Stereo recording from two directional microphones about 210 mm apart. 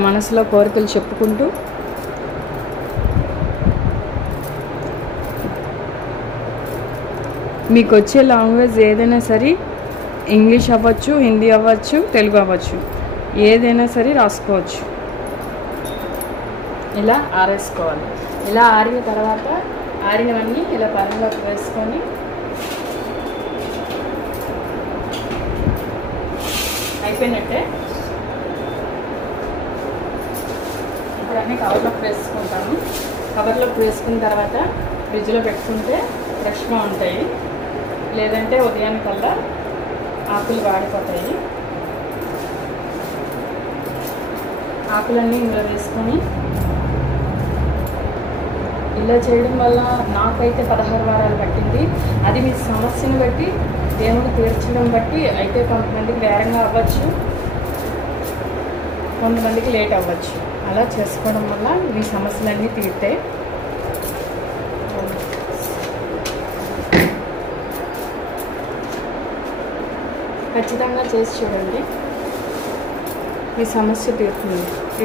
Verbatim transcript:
మనసులో కోరికలు చెప్పుకుంటూ మీకు వచ్చే లాంగ్వేజ్ ఏదైనా సరే, ఇంగ్లీష్ అవ్వచ్చు, హిందీ అవ్వచ్చు, తెలుగు అవ్వచ్చు, ఏదైనా సరే రాసుకోవచ్చు. ఇలా ఆరేసుకోవాలి. ఇలా ఆరిన తర్వాత ఆరినవన్నీ ఇలా పనులోకి వేసుకొని అయిపోయినట్టే. ఇప్పుడు అన్నీ కవర్లోకి వేసుకుంటాను. కవర్లోకి వేసుకున్న తర్వాత ఫ్రిడ్జ్లో పెట్టుకుంటే ఫ్రెష్గా ఉంటాయి. లేదంటే ఉదయానికల్లా ఆకులు వాడిపోతాయి. ఆకులన్నీ ఇందులో వేసుకొని ఇలా చేయడం వల్ల నాకైతే పదహారు వారాలు పట్టింది. అది మీ సమస్యను బట్టి, దేవుడు తీర్చడం బట్టి అయితే కొంతమందికి వేరంగా అవ్వచ్చు, కొంతమందికి లేట్ అవ్వచ్చు. అలా చేసుకోవడం వల్ల మీ సమస్యలన్నీ తీరుతాయి. ఖచ్చితంగా చేసి చూడండి, మీ సమస్య తీరుతుంది.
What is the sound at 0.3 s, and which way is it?
A woman's voice, 25° left (ahead or behind).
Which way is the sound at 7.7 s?
40° left (ahead or behind).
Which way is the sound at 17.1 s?
25° left (ahead or behind).